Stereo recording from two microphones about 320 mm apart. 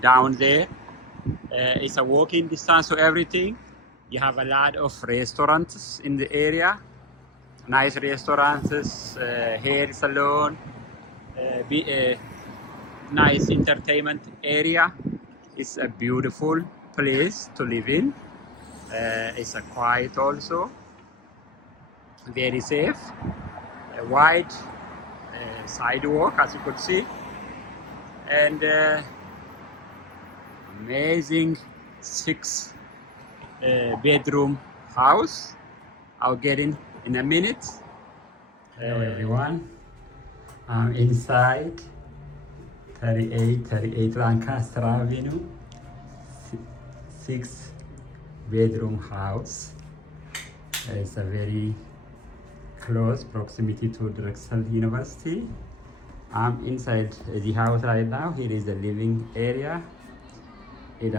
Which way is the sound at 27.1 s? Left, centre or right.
Centre.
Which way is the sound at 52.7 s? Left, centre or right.
Centre.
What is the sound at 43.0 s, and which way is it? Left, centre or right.
Speech, centre.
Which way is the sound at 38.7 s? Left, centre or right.
Centre.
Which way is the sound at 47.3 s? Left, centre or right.
Centre.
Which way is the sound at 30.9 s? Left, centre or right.
Centre.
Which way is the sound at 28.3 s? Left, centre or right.
Centre.